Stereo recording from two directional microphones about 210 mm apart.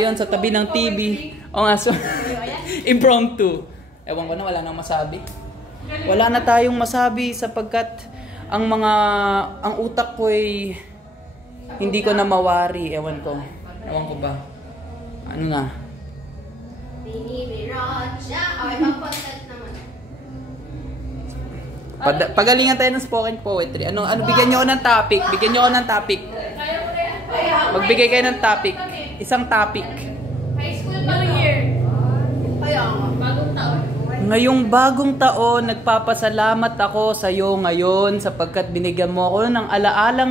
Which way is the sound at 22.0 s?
15° right (ahead or behind).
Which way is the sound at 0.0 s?
20° right (ahead or behind).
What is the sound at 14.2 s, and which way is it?
A man's voice, 50° left (ahead or behind).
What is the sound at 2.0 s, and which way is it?
A man's voice, 45° left (ahead or behind).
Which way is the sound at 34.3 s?
10° right (ahead or behind).